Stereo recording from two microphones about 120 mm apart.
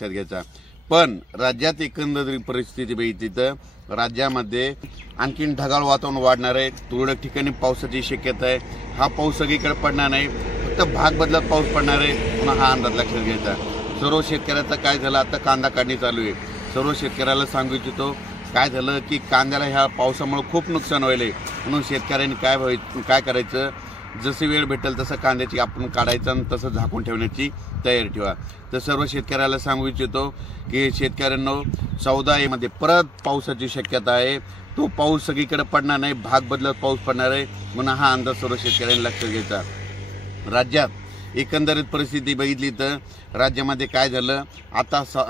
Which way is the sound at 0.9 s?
5° right (ahead or behind).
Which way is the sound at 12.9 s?
55° right (ahead or behind).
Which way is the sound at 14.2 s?
5° right (ahead or behind).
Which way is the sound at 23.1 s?
5° right (ahead or behind).